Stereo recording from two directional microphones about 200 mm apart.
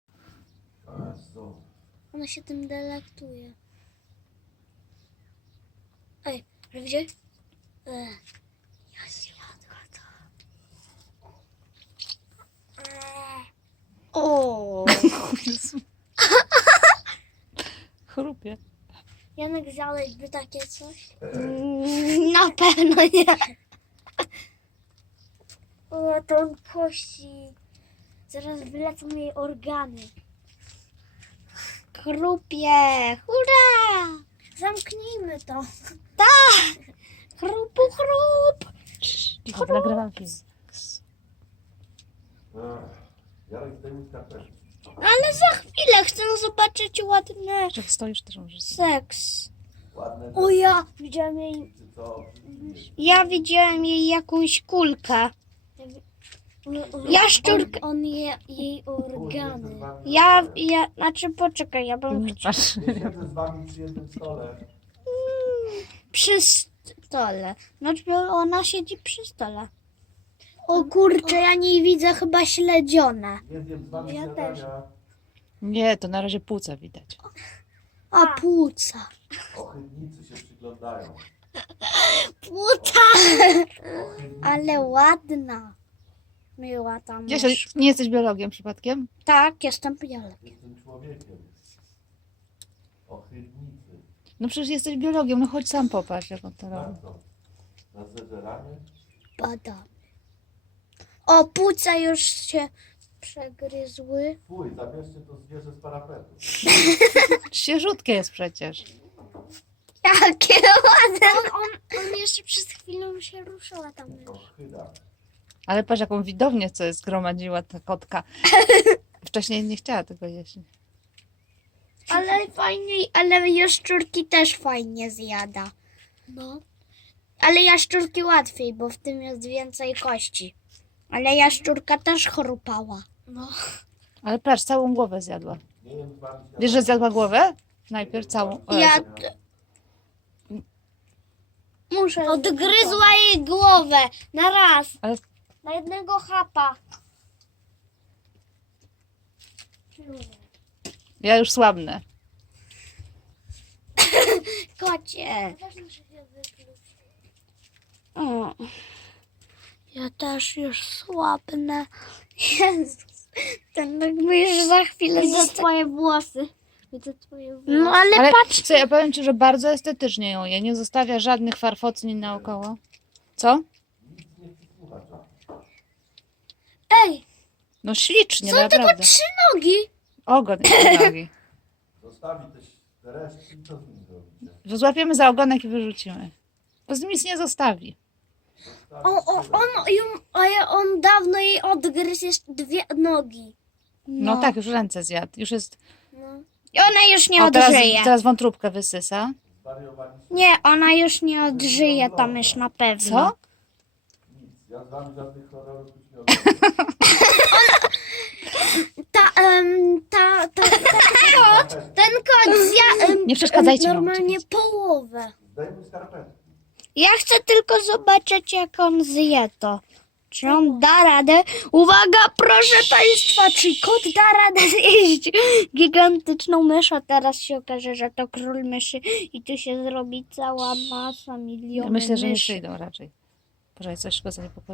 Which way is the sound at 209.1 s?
55° left (ahead or behind).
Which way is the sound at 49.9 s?
20° left (ahead or behind).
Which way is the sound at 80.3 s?
20° left (ahead or behind).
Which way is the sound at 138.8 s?
50° left (ahead or behind).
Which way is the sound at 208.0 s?
50° left (ahead or behind).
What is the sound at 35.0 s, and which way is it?
Speech, 55° left (ahead or behind).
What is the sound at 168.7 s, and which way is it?
Speech, centre (ahead or behind).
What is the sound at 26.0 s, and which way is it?
Child singing, 40° left (ahead or behind).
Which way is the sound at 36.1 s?
35° left (ahead or behind).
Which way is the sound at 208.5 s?
35° left (ahead or behind).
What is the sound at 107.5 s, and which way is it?
A woman's voice, centre (ahead or behind).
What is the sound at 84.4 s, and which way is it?
A woman's voice, 50° left (ahead or behind).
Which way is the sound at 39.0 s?
10° left (ahead or behind).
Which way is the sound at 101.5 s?
50° left (ahead or behind).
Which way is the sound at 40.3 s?
35° left (ahead or behind).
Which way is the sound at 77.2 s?
50° left (ahead or behind).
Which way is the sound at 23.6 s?
35° left (ahead or behind).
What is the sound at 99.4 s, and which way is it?
A woman's voice, 50° left (ahead or behind).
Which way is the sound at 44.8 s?
35° left (ahead or behind).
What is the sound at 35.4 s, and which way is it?
Child singing, 55° left (ahead or behind).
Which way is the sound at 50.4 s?
50° left (ahead or behind).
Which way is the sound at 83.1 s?
50° left (ahead or behind).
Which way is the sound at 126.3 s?
35° left (ahead or behind).